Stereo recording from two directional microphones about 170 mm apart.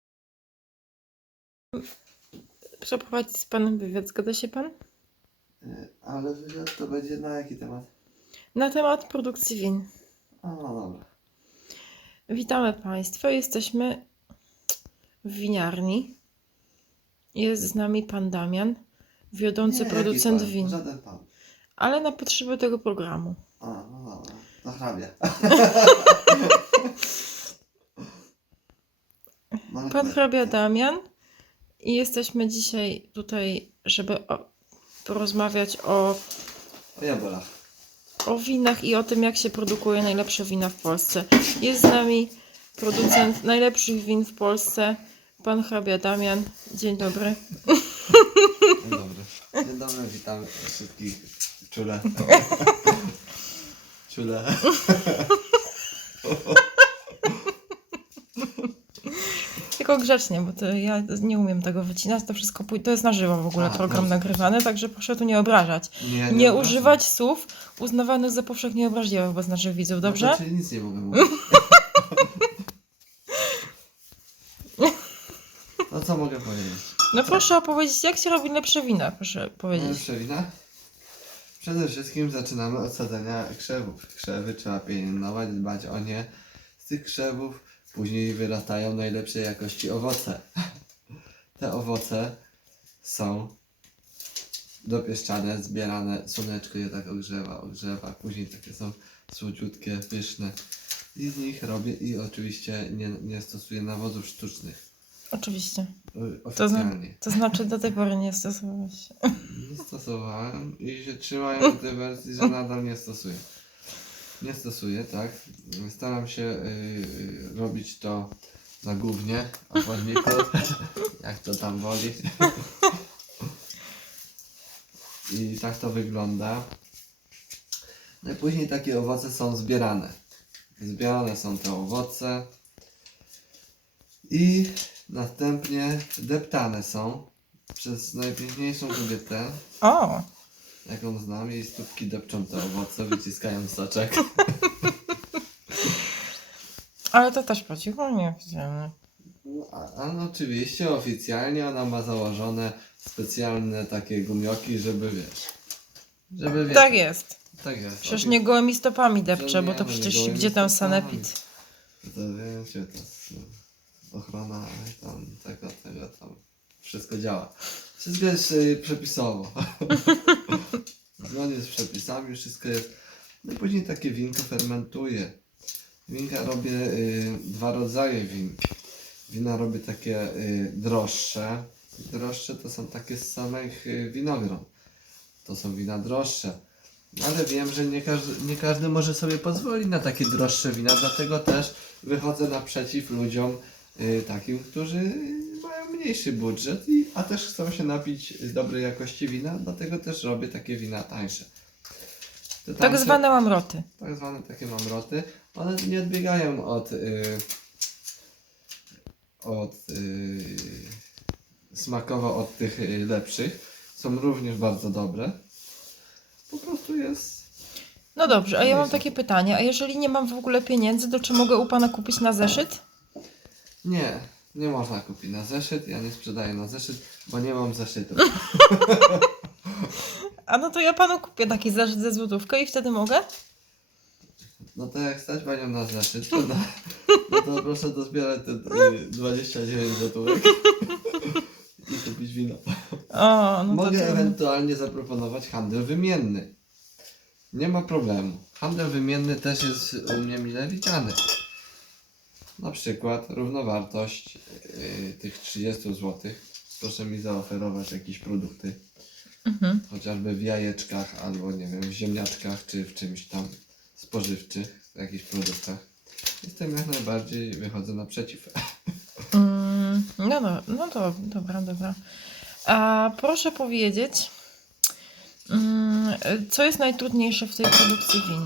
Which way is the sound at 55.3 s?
35° right (ahead or behind).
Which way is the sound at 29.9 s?
35° right (ahead or behind).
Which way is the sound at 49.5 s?
30° right (ahead or behind).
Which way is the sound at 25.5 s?
40° right (ahead or behind).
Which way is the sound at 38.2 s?
35° right (ahead or behind).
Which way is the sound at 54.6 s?
30° right (ahead or behind).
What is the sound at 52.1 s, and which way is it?
Speech, 35° right (ahead or behind).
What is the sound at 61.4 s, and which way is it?
Speech, 30° right (ahead or behind).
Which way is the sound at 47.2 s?
30° right (ahead or behind).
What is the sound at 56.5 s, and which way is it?
Fowl, 30° right (ahead or behind).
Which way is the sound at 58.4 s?
25° right (ahead or behind).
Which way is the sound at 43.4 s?
35° right (ahead or behind).